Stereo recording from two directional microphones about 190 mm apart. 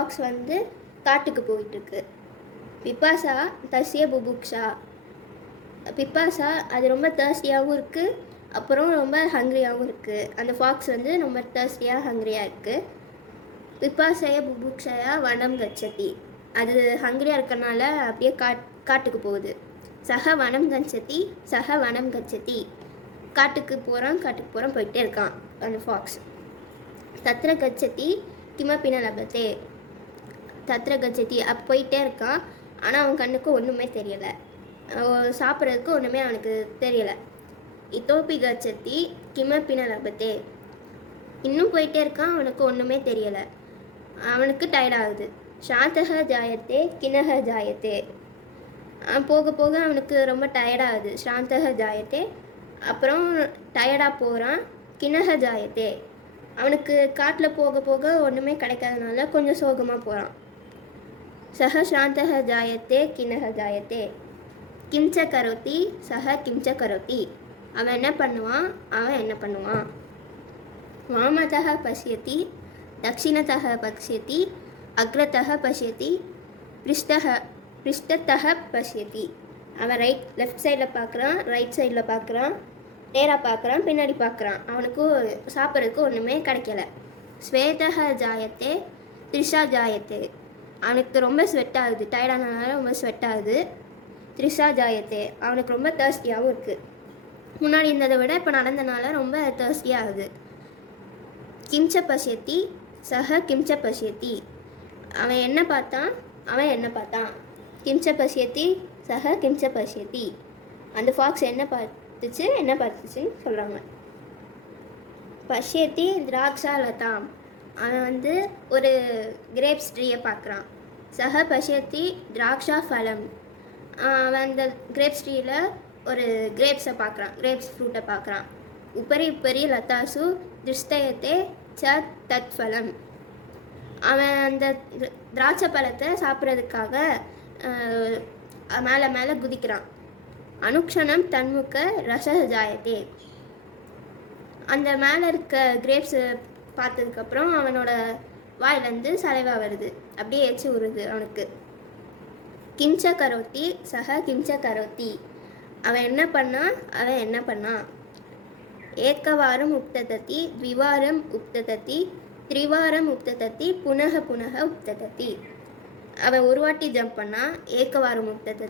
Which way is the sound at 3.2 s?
40° left (ahead or behind).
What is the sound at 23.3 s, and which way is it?
A woman's voice, 60° left (ahead or behind).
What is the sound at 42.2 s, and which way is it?
A woman's voice, 60° left (ahead or behind).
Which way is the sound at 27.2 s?
50° left (ahead or behind).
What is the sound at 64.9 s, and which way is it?
A woman's voice, 60° left (ahead or behind).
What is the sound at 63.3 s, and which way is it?
A woman's voice, 40° left (ahead or behind).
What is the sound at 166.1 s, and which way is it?
A woman's voice, 50° left (ahead or behind).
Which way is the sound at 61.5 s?
55° left (ahead or behind).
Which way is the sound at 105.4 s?
55° left (ahead or behind).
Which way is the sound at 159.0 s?
50° left (ahead or behind).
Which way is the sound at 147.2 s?
60° left (ahead or behind).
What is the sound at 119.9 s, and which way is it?
A woman's voice, 60° left (ahead or behind).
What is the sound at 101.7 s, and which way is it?
A woman's voice, 60° left (ahead or behind).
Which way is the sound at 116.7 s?
60° left (ahead or behind).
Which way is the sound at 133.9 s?
55° left (ahead or behind).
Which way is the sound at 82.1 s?
40° left (ahead or behind).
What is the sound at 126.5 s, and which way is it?
A woman's voice, 60° left (ahead or behind).